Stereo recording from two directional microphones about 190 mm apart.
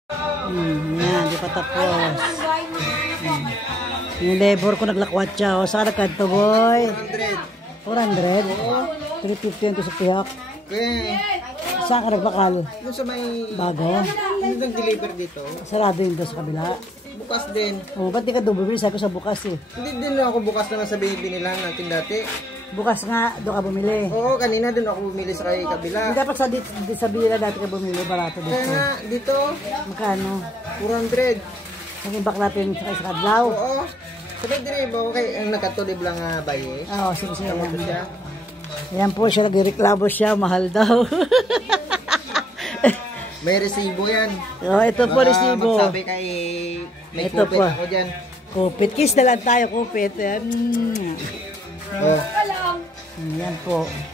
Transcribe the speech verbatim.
Hmm, yan, di pa tapos. Hmm. Yung labor ko naglakwatsa. O, saan nagkanto, boy? four hundred? three fifty yung sa pihak. Okay. Saan ka nagbakal? Doon sa may... Bago? Yung nag-deliver dito. Sarado yung doon sa kabila? Bukas din. O, ba't di ka doon? Bumili sabi ko sa bukas eh. Hindi din ako bukas naman sa binilang natin dati. Bukas nga, doon ka bumili? Oo, kanina doon ako bumili sa kay kabila. Hindi dapat sa, di, di sa bila dati ka bumili, barato dito. Kaya nga, dito. Magkano? four hundred. Naging baklapin sa kay sa kadlaw? Oo. Sabi din ba, okay, ang nagkatulib lang nga baye. Oo, sige siya. siya. Ayan po siya, nagreklamo siya, mahal daw. May resibo yan. Oo, ito po resibo. Magsabi kay, may ito kupit po. Ako dyan. Kupit, kiss na lang tayo, kupit. Mm. Oh. Ayan po.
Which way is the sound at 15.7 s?
30° left (ahead or behind).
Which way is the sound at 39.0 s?
20° left (ahead or behind).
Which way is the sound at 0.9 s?
Centre (ahead or behind).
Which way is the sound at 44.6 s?
10° left (ahead or behind).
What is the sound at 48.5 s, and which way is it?
Speech, 30° left (ahead or behind).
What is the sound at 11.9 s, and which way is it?
Speech, 30° left (ahead or behind).